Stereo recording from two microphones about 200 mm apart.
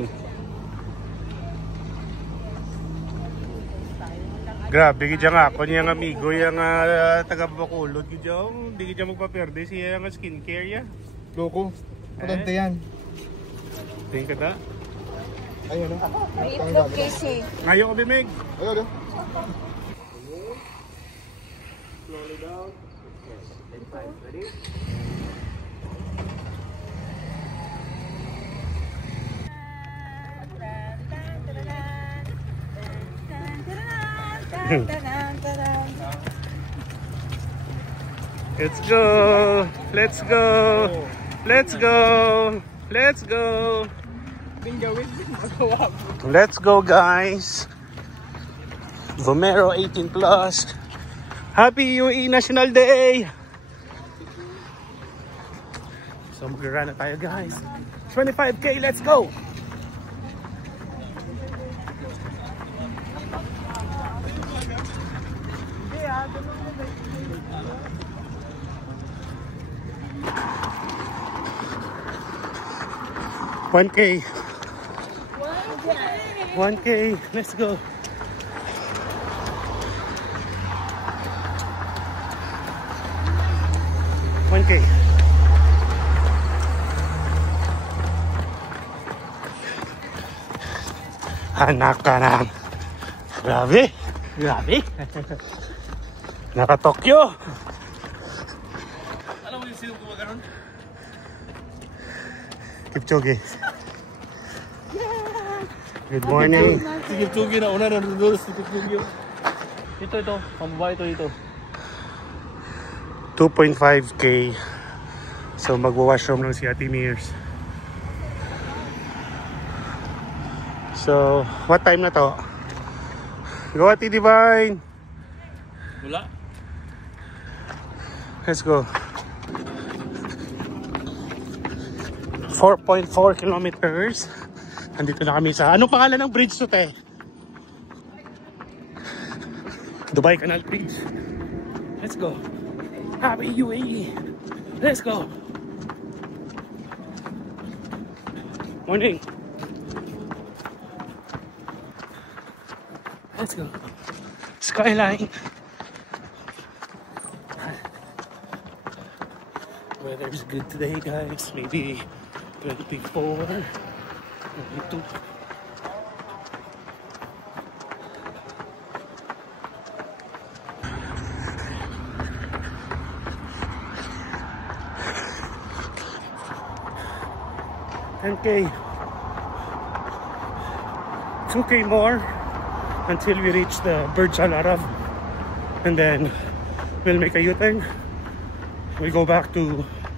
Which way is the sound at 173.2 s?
10° left (ahead or behind).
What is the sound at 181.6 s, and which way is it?
Speech, 20° left (ahead or behind).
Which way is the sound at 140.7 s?
25° left (ahead or behind).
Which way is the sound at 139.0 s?
20° left (ahead or behind).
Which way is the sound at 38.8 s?
15° left (ahead or behind).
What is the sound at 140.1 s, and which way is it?
Speech, 40° left (ahead or behind).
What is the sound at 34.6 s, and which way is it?
Speech, 10° left (ahead or behind).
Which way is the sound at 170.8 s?
10° left (ahead or behind).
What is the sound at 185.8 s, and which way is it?
Speech, 30° left (ahead or behind).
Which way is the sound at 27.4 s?
50° left (ahead or behind).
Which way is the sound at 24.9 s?
50° left (ahead or behind).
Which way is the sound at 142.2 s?
25° left (ahead or behind).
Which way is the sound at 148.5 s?
30° left (ahead or behind).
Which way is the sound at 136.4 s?
45° left (ahead or behind).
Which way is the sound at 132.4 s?
10° left (ahead or behind).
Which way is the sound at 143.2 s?
20° left (ahead or behind).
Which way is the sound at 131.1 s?
60° left (ahead or behind).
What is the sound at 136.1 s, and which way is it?
Speech, 25° left (ahead or behind).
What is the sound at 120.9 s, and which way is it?
Speech, 30° left (ahead or behind).